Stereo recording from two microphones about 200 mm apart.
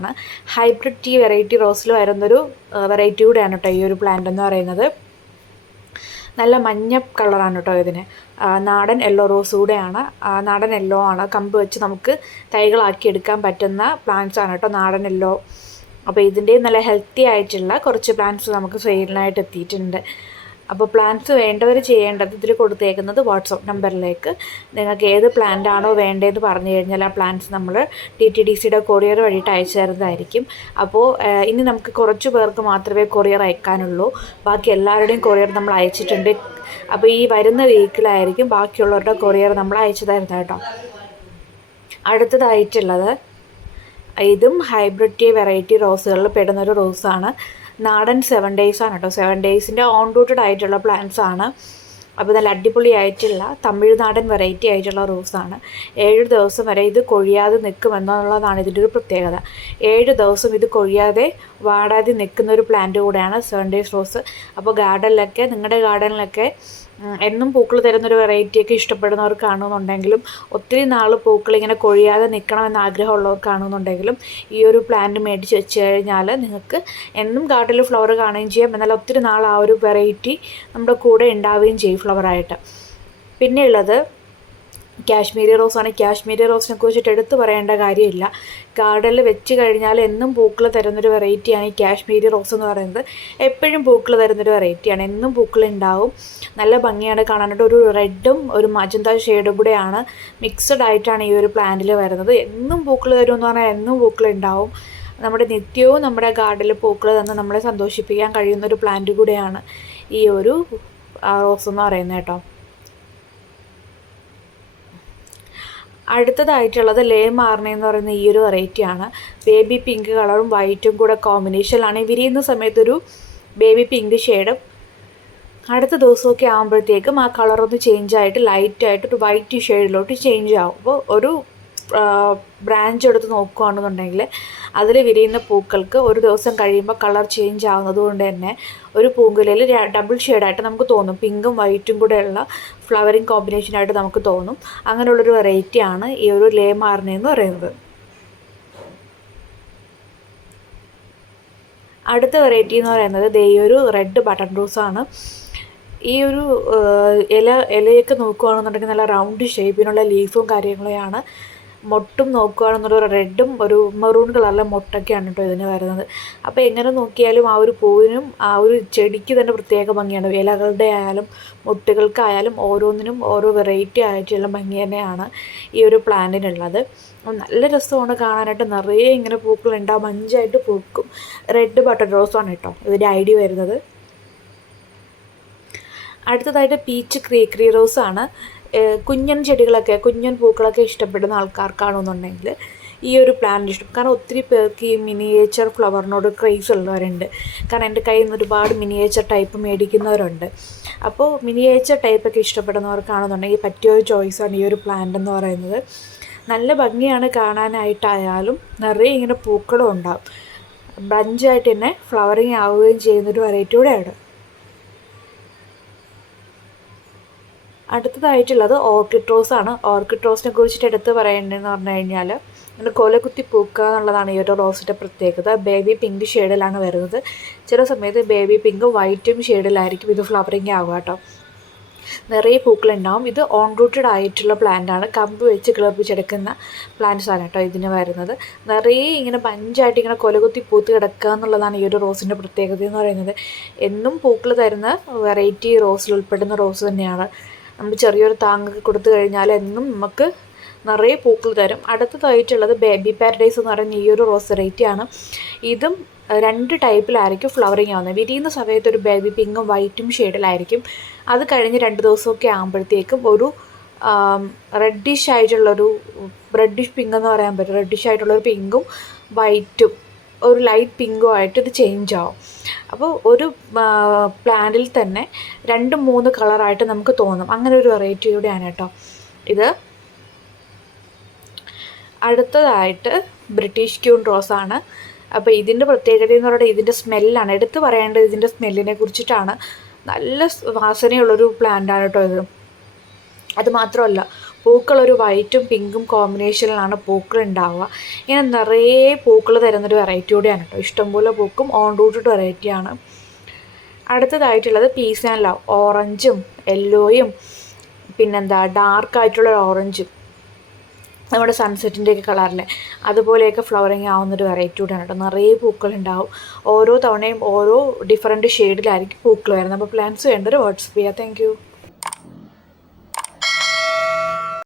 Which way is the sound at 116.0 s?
25° left (ahead or behind).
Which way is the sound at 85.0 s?
30° left (ahead or behind).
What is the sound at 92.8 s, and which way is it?
Speech, 30° left (ahead or behind).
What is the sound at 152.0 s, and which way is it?
Speech, 25° left (ahead or behind).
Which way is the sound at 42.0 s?
30° left (ahead or behind).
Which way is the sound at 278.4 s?
20° left (ahead or behind).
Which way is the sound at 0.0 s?
25° left (ahead or behind).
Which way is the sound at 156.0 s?
25° left (ahead or behind).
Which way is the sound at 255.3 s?
20° left (ahead or behind).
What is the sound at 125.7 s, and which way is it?
A woman's voice, 25° left (ahead or behind).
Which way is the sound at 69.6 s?
30° left (ahead or behind).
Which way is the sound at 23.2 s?
25° left (ahead or behind).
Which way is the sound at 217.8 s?
25° left (ahead or behind).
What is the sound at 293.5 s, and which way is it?
A woman's voice, 20° left (ahead or behind).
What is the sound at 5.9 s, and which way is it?
A woman's voice, 25° left (ahead or behind).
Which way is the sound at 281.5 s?
20° left (ahead or behind).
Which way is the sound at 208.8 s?
30° left (ahead or behind).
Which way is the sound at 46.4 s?
25° left (ahead or behind).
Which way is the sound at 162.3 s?
25° left (ahead or behind).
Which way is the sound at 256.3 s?
20° left (ahead or behind).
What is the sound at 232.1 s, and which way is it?
A woman's voice, 20° left (ahead or behind).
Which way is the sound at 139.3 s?
25° left (ahead or behind).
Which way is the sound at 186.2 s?
30° left (ahead or behind).